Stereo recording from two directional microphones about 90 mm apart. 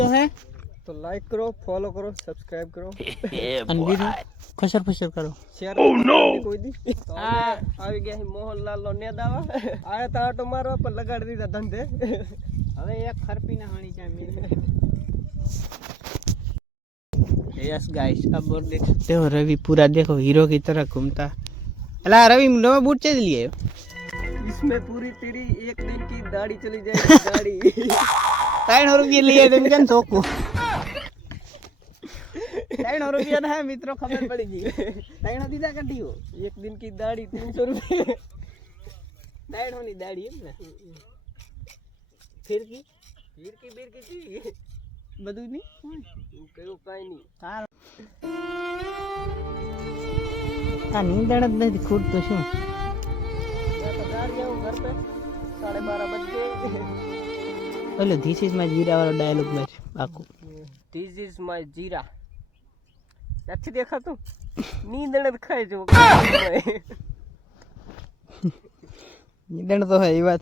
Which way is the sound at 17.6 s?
25° left (ahead or behind).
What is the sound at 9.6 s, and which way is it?
Speech, 15° left (ahead or behind).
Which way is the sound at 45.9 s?
10° left (ahead or behind).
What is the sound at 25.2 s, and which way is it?
Music, 20° left (ahead or behind).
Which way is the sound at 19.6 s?
10° right (ahead or behind).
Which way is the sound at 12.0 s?
60° left (ahead or behind).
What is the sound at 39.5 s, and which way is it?
Speech, 40° left (ahead or behind).